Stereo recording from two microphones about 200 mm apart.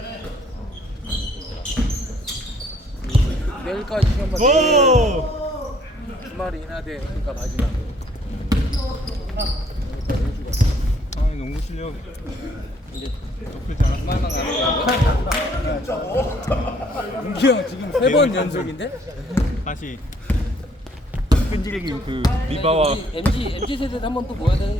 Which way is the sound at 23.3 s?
25° left (ahead or behind).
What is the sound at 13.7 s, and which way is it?
Speech, 35° left (ahead or behind).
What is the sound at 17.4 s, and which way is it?
A man's voice, 60° left (ahead or behind).